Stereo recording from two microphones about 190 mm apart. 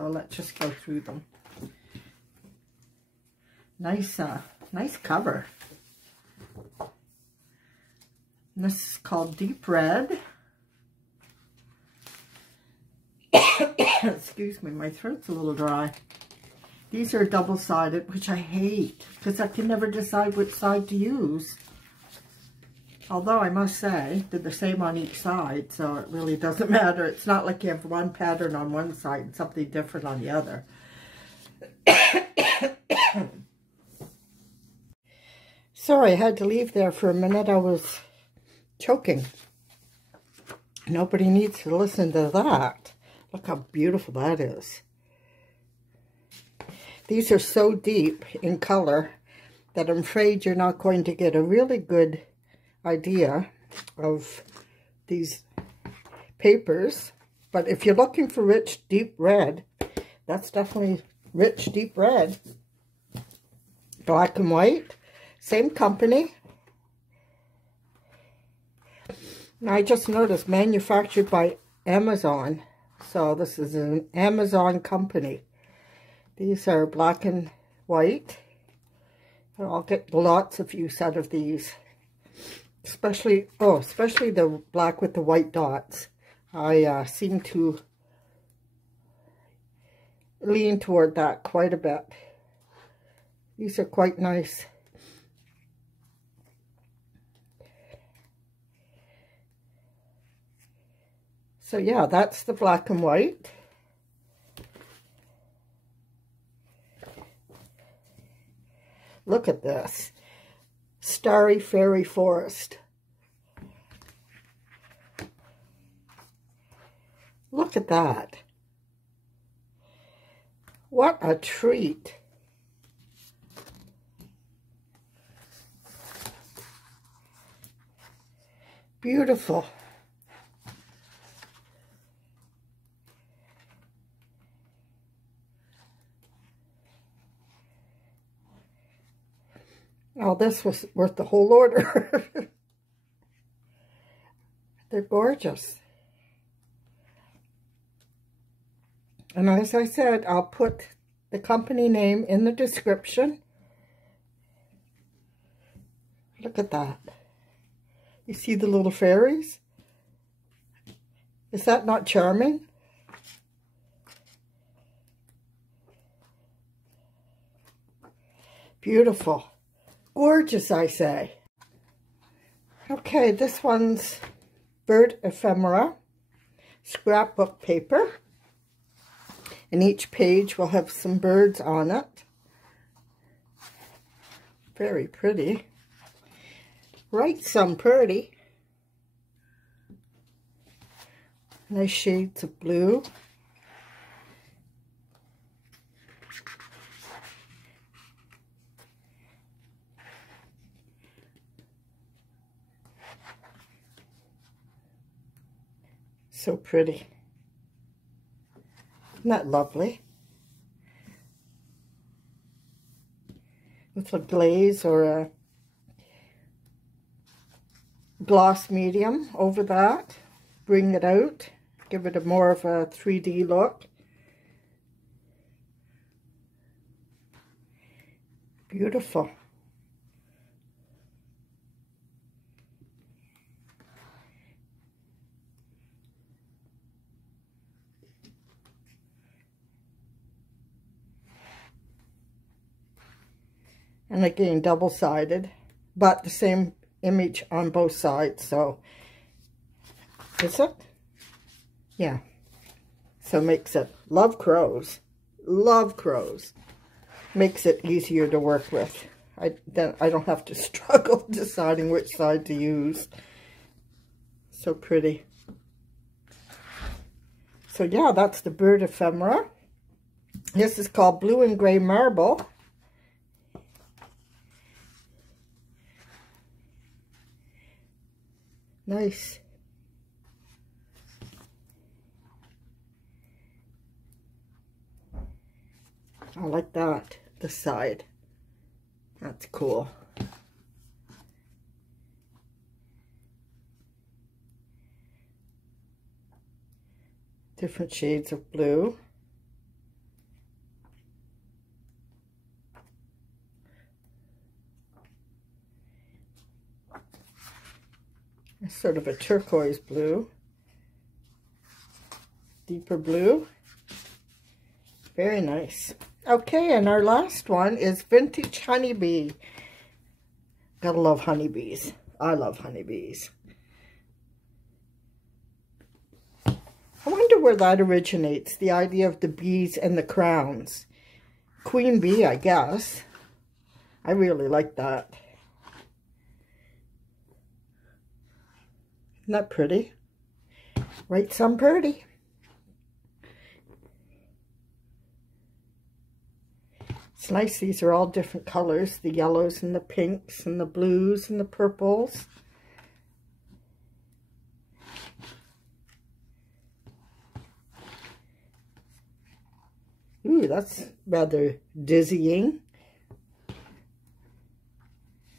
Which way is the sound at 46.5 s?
Centre (ahead or behind).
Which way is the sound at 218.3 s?
Centre (ahead or behind).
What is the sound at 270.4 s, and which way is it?
Speech, centre (ahead or behind).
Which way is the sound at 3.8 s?
5° right (ahead or behind).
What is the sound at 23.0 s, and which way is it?
Speech, 10° right (ahead or behind).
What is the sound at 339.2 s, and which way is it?
Speech, centre (ahead or behind).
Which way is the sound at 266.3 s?
Centre (ahead or behind).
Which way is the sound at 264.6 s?
Centre (ahead or behind).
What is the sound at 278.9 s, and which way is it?
Speech, centre (ahead or behind).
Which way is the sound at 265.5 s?
20° left (ahead or behind).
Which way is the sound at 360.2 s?
5° left (ahead or behind).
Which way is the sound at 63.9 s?
Centre (ahead or behind).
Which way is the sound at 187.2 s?
Centre (ahead or behind).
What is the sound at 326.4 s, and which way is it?
Speech, centre (ahead or behind).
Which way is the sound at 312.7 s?
Centre (ahead or behind).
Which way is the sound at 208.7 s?
5° right (ahead or behind).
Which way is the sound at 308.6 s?
Centre (ahead or behind).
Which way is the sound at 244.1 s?
Centre (ahead or behind).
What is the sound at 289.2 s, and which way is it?
Speech, centre (ahead or behind).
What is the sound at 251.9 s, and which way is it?
Speech, centre (ahead or behind).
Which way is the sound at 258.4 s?
10° left (ahead or behind).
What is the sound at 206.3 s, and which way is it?
Speech, centre (ahead or behind).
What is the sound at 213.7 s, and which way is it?
Speech, centre (ahead or behind).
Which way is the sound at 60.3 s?
15° right (ahead or behind).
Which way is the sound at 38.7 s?
Centre (ahead or behind).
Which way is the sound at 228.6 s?
Centre (ahead or behind).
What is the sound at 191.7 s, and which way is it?
A woman's voice, centre (ahead or behind).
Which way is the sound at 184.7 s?
Centre (ahead or behind).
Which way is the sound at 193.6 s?
Centre (ahead or behind).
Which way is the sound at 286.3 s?
Centre (ahead or behind).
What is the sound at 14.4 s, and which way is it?
Speech, 10° right (ahead or behind).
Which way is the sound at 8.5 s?
10° right (ahead or behind).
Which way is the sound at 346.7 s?
Centre (ahead or behind).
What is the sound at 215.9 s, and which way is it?
Whispering, 5° right (ahead or behind).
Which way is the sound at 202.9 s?
Centre (ahead or behind).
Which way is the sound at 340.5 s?
Centre (ahead or behind).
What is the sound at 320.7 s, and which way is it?
Speech, 5° left (ahead or behind).